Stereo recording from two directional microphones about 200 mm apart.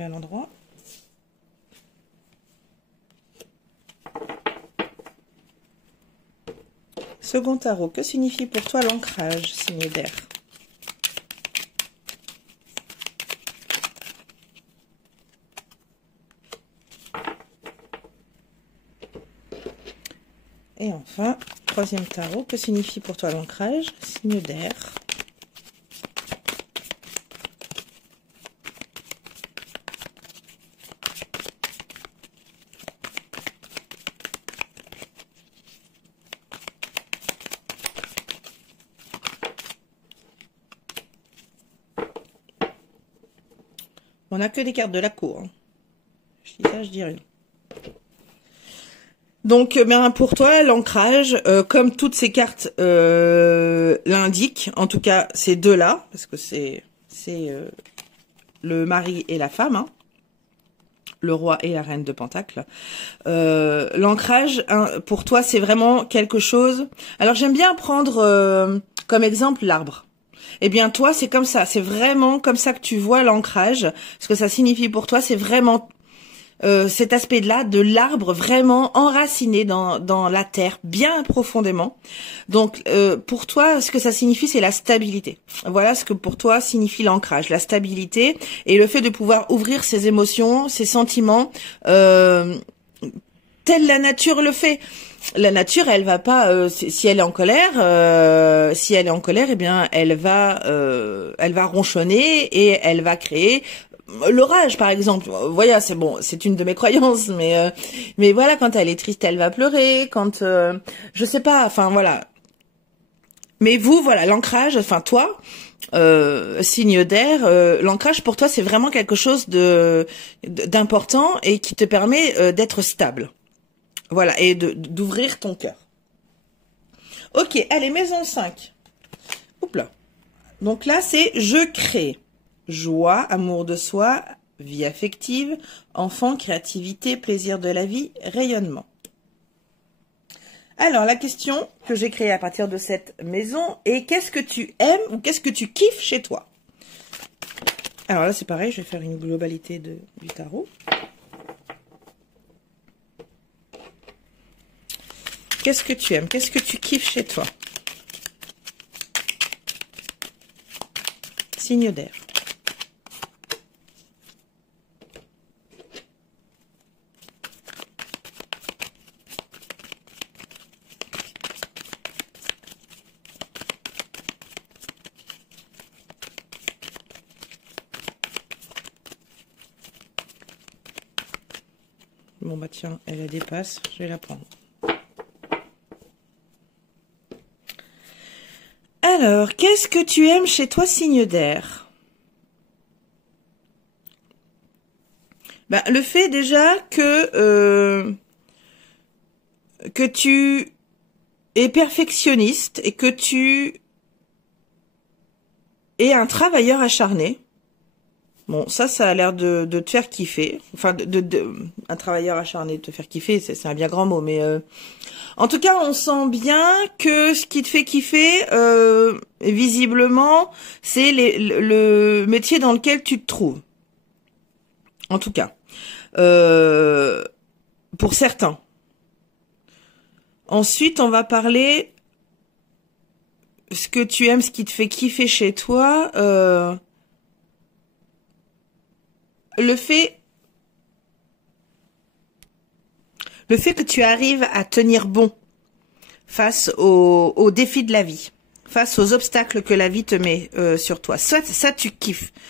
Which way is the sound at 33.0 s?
30° left (ahead or behind).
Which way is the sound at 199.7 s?
35° left (ahead or behind).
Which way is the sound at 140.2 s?
20° left (ahead or behind).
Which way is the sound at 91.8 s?
40° left (ahead or behind).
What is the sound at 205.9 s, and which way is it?
Speech, 30° left (ahead or behind).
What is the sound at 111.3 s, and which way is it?
Speech, 30° left (ahead or behind).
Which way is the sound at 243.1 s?
35° left (ahead or behind).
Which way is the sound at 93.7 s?
35° left (ahead or behind).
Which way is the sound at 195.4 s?
35° left (ahead or behind).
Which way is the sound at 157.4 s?
40° left (ahead or behind).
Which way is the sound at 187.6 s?
30° left (ahead or behind).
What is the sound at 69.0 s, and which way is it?
Speech, 25° left (ahead or behind).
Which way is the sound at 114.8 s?
35° left (ahead or behind).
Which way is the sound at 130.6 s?
25° left (ahead or behind).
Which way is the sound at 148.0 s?
35° left (ahead or behind).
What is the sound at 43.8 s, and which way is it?
Speech, 30° left (ahead or behind).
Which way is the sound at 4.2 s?
10° left (ahead or behind).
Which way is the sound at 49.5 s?
35° left (ahead or behind).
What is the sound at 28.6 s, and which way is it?
Shuffling cards, 30° left (ahead or behind).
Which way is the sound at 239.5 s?
30° left (ahead or behind).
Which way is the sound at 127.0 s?
25° left (ahead or behind).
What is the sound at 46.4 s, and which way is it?
Speech, 35° left (ahead or behind).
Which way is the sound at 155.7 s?
40° left (ahead or behind).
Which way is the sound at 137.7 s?
25° left (ahead or behind).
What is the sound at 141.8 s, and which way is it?
Speech, 10° left (ahead or behind).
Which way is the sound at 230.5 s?
35° left (ahead or behind).